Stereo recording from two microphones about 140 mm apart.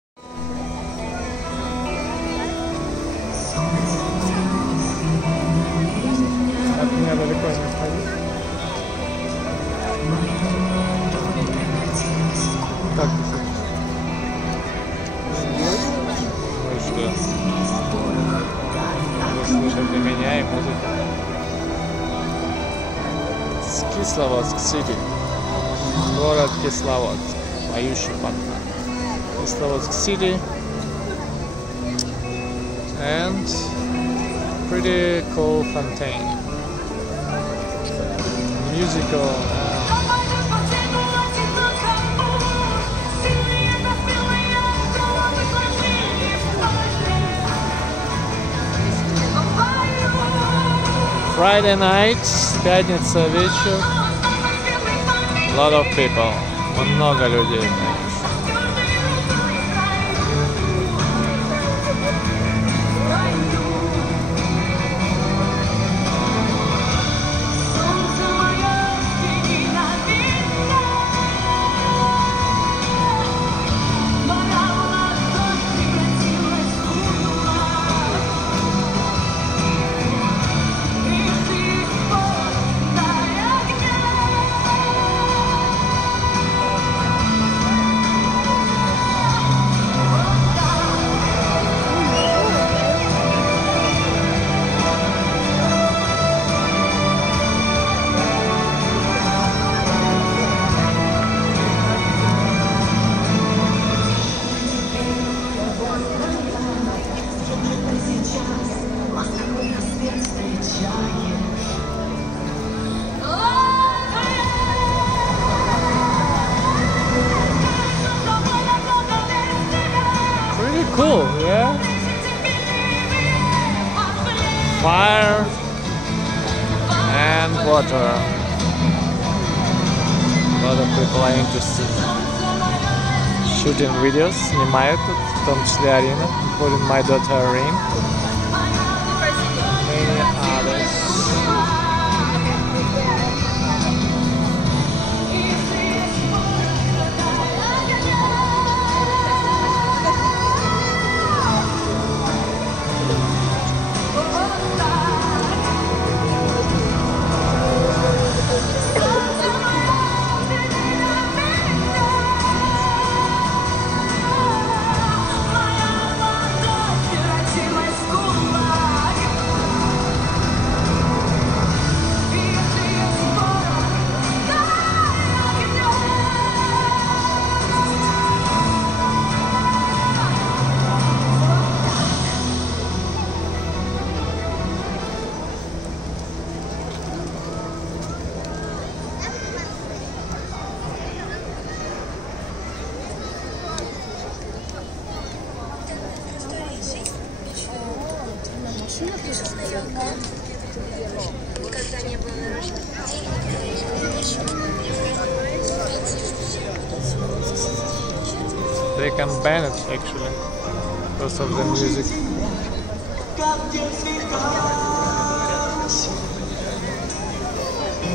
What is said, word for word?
Как ты хочешь? Ну что? Слушай, для меня и музыка. Кисловодск Сити. Город Кисловодск. Поющий фонтан. Kyslovodsk City. And pretty cool fountain. Musical. Uh, Friday night, пятница вечер. A lot of people. Много людей. Cool, yeah. Fire and water. A lot of people are interested. Shooting videos, снимают тут, в том числе Арина, including my daughter Arine. Many others. Когда не было наружных людей, they can ban it actually because of the music.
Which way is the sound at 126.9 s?
5° left (ahead or behind).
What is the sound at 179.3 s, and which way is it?
Music, 15° right (ahead or behind).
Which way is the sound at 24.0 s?
Centre (ahead or behind).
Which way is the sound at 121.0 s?
10° right (ahead or behind).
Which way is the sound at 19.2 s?
10° right (ahead or behind).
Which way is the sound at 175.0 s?
20° right (ahead or behind).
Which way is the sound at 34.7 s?
5° left (ahead or behind).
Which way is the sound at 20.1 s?
5° right (ahead or behind).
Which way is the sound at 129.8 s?
10° right (ahead or behind).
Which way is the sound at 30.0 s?
10° left (ahead or behind).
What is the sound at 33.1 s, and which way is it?
Speech, 5° left (ahead or behind).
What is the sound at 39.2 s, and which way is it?
Music, 20° right (ahead or behind).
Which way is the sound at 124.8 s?
5° left (ahead or behind).